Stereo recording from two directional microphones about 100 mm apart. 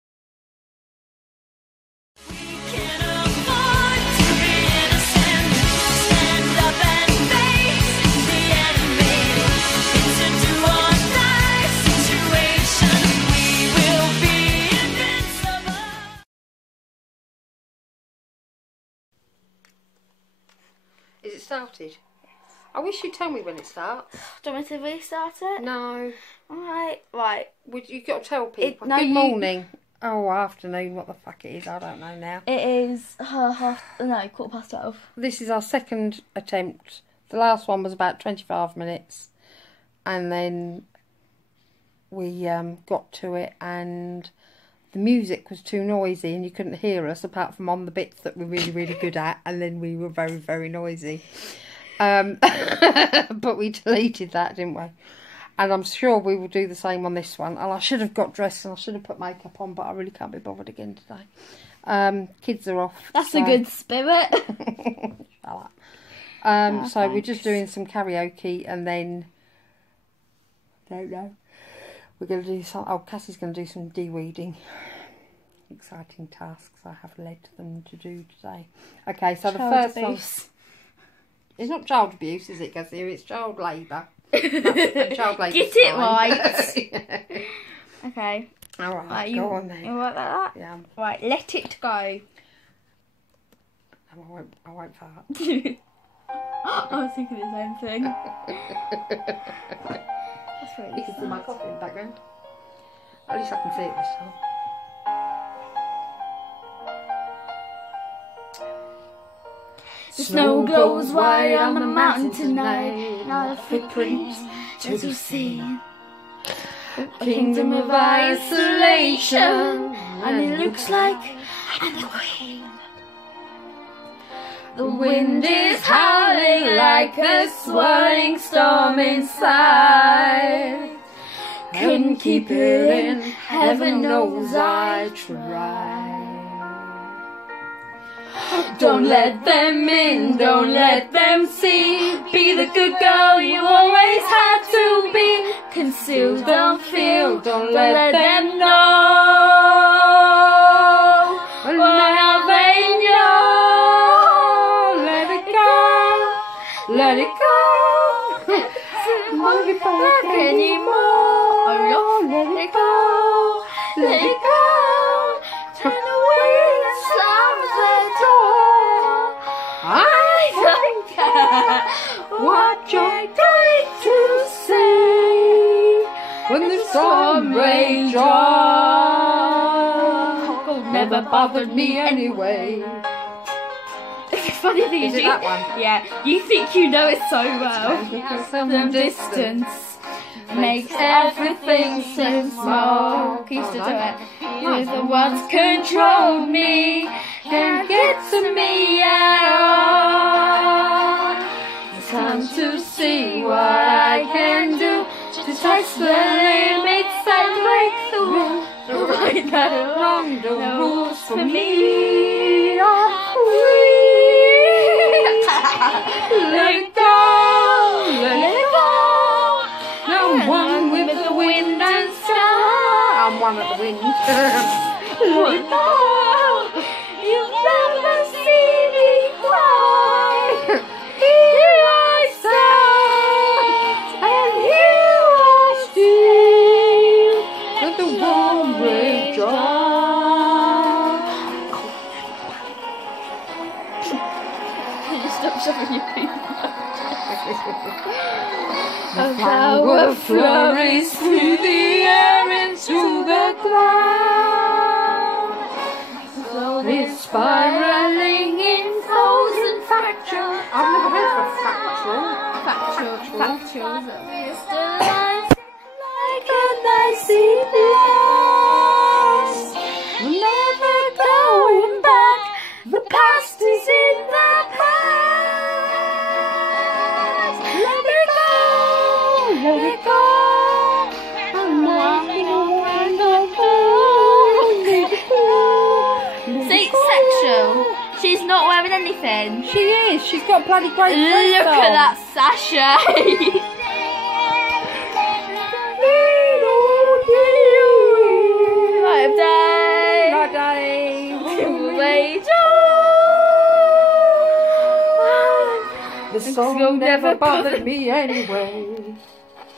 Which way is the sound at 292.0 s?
5° right (ahead or behind).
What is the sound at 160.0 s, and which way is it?
Music, 25° left (ahead or behind).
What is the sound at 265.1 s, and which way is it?
Child singing, 15° left (ahead or behind).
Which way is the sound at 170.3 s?
25° left (ahead or behind).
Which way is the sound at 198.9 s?
25° left (ahead or behind).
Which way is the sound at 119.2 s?
20° left (ahead or behind).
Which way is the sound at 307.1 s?
15° left (ahead or behind).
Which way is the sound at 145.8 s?
25° left (ahead or behind).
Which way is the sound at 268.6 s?
5° right (ahead or behind).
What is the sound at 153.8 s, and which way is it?
Music, 15° left (ahead or behind).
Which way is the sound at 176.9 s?
20° left (ahead or behind).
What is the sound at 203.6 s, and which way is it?
Mantra, 15° left (ahead or behind).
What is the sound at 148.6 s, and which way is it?
Singing, 20° left (ahead or behind).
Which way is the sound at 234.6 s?
20° left (ahead or behind).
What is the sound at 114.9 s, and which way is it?
A capella, 25° left (ahead or behind).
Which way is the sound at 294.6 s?
15° right (ahead or behind).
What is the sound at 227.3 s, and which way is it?
Music, 10° left (ahead or behind).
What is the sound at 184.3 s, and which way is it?
Music, 15° left (ahead or behind).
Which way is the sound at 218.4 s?
25° left (ahead or behind).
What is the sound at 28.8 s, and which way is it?
A woman's voice, 45° left (ahead or behind).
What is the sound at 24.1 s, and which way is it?
Speech, 15° left (ahead or behind).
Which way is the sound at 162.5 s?
20° left (ahead or behind).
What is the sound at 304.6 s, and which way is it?
Music, 15° left (ahead or behind).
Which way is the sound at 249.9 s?
50° left (ahead or behind).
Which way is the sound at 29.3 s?
5° right (ahead or behind).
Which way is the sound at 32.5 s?
90° left.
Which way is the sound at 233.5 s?
15° left (ahead or behind).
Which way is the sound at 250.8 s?
70° left (ahead or behind).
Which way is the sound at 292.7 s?
15° left (ahead or behind).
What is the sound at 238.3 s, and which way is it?
Music, 65° right (ahead or behind).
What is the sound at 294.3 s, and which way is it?
Music, 5° right (ahead or behind).